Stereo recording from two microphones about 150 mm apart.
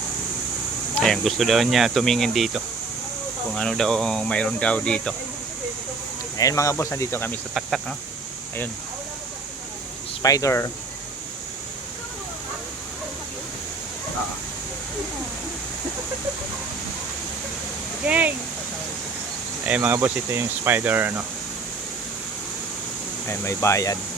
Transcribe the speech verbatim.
Ayan, gusto daw niya tumingin dito kung ano daw mayroon daw dito. Ayan mga boss, nandito kami sa taktak, no? Ayun, spider. Ah. Okay. Ayan mga boss, ito yung spider, ano. Ayan, may bayad.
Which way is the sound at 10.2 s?
20° left (ahead or behind).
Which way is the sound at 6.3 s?
20° left (ahead or behind).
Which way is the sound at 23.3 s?
20° left (ahead or behind).